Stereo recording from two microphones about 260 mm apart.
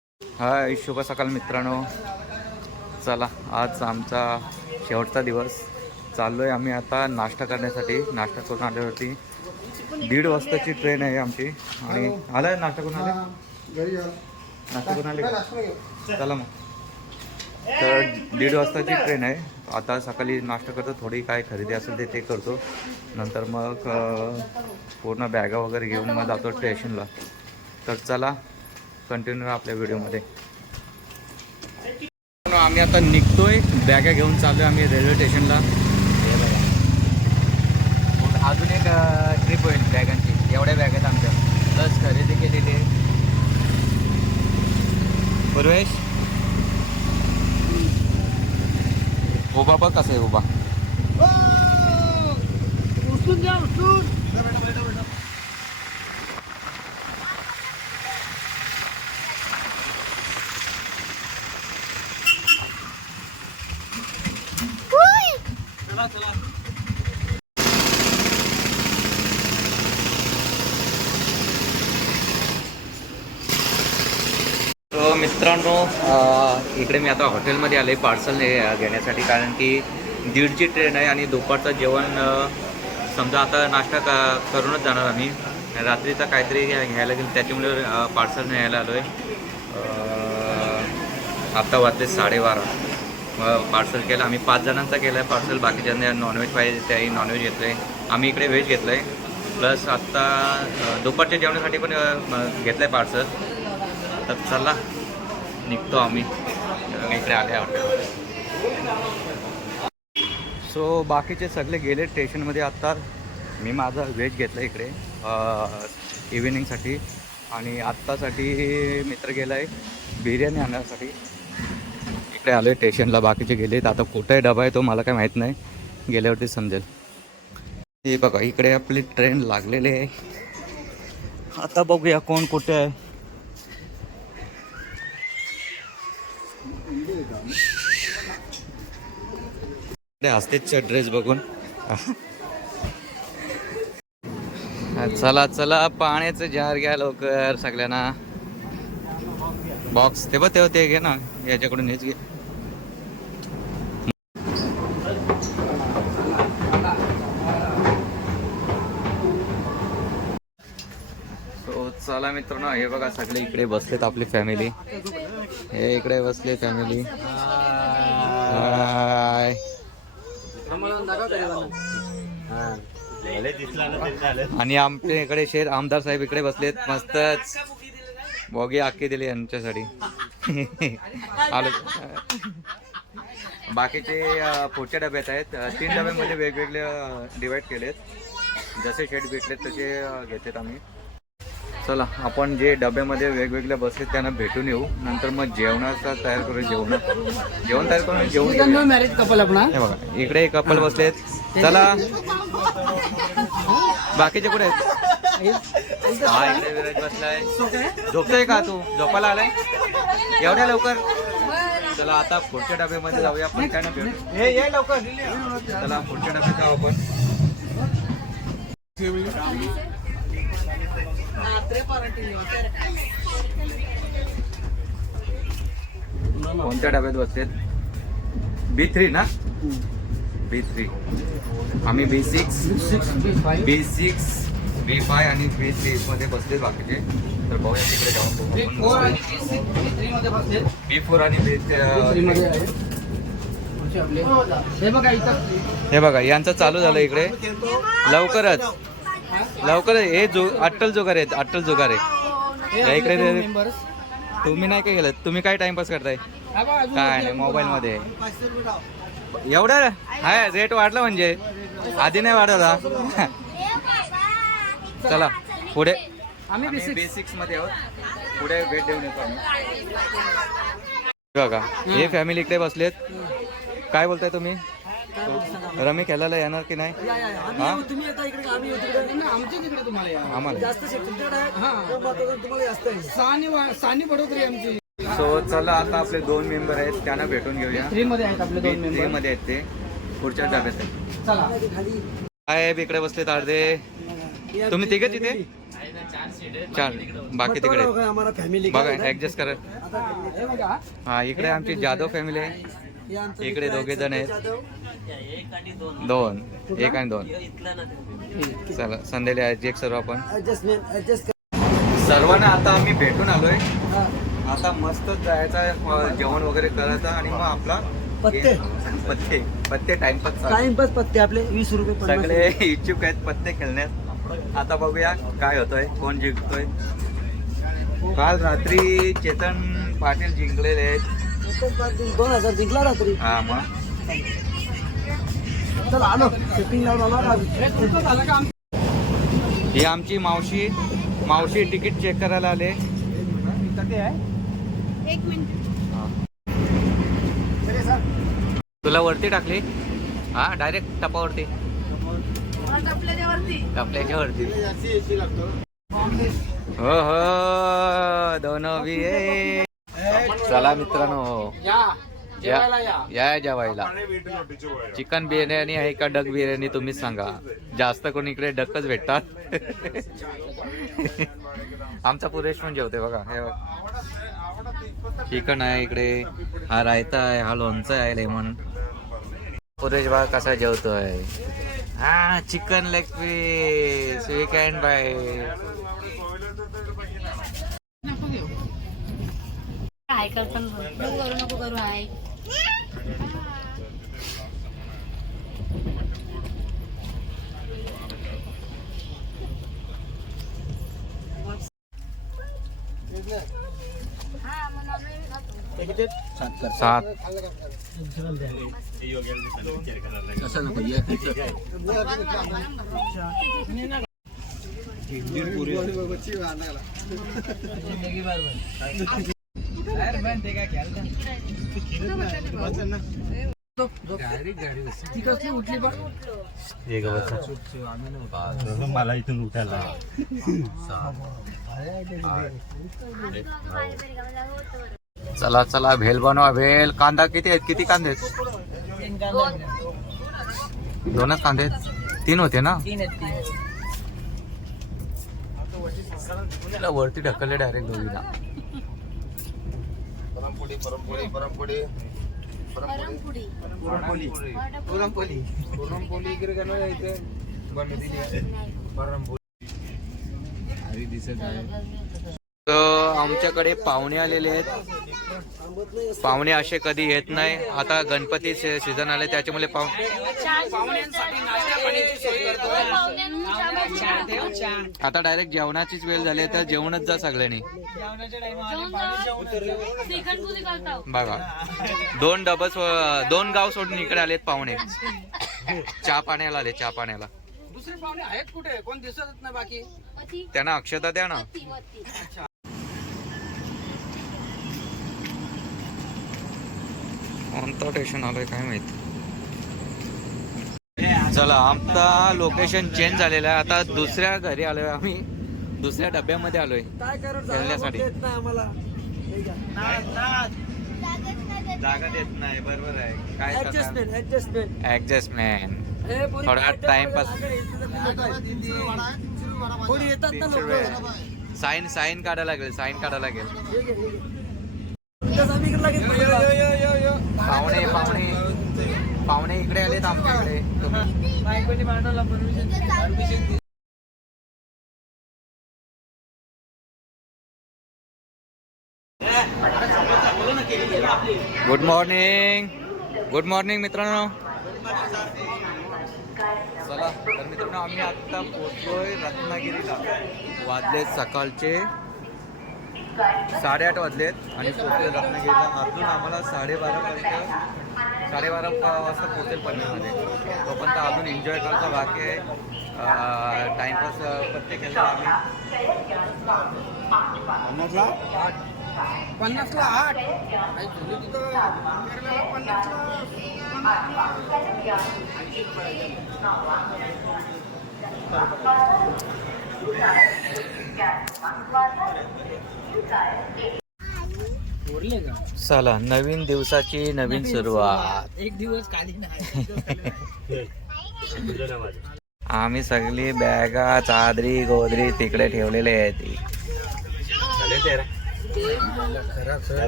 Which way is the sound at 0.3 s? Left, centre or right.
Centre.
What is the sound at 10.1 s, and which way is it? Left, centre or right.
A man's voice, centre.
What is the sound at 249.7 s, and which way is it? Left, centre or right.
Speech, centre.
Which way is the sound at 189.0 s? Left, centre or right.
Centre.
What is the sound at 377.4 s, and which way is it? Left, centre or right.
Speech, centre.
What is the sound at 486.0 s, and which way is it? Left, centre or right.
Speech, centre.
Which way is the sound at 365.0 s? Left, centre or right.
Centre.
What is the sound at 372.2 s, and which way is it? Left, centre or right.
Speech, centre.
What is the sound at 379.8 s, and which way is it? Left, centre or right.
Speech, centre.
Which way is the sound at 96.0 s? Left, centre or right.
Centre.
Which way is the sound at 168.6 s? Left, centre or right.
Centre.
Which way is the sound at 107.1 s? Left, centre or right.
Centre.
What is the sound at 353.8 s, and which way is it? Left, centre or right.
Speech, centre.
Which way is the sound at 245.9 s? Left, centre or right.
Centre.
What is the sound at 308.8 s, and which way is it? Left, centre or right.
Speech, centre.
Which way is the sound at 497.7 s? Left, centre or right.
Centre.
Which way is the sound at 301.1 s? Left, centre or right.
Centre.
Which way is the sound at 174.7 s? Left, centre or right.
Centre.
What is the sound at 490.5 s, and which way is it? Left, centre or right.
Speech, centre.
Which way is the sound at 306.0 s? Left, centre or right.
Centre.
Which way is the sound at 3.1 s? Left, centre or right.
Centre.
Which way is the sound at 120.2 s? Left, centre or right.
Centre.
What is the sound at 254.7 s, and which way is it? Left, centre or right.
A man's voice, centre.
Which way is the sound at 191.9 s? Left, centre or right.
Centre.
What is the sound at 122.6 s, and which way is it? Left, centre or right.
Speech, centre.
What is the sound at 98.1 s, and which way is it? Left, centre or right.
Speech, centre.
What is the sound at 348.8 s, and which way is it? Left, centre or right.
Speech, centre.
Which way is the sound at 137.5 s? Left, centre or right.
Centre.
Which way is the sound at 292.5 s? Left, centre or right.
Centre.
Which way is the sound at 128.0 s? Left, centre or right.
Centre.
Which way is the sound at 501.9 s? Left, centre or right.
Centre.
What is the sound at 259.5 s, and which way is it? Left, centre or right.
A man's voice, centre.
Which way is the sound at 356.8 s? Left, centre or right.
Centre.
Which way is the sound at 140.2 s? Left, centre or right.
Right.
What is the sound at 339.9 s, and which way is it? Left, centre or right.
Speech, centre.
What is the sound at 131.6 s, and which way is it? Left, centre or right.
Speech, centre.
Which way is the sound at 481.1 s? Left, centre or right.
Centre.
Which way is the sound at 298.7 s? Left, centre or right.
Centre.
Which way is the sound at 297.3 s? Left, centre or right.
Centre.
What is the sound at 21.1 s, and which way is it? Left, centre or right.
A man's voice, centre.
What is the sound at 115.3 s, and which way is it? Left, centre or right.
Speech, centre.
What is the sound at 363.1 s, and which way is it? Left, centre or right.
Speech, centre.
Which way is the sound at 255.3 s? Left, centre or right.
Centre.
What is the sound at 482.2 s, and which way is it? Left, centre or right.
Speech, centre.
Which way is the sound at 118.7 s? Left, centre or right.
Right.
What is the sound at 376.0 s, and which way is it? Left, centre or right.
Speech, right.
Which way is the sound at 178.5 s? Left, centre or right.
Centre.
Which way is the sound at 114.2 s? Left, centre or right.
Right.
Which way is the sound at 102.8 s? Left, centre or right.
Centre.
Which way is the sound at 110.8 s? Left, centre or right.
Centre.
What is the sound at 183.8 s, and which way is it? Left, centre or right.
Speech, centre.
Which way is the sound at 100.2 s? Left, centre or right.
Centre.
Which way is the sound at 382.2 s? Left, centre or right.
Centre.